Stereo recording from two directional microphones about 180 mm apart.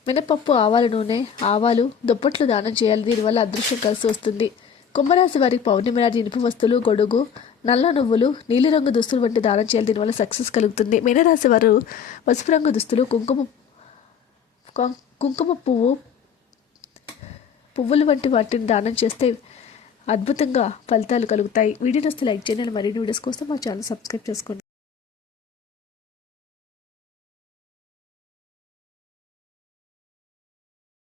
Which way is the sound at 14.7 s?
35° left (ahead or behind).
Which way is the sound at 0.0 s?
30° left (ahead or behind).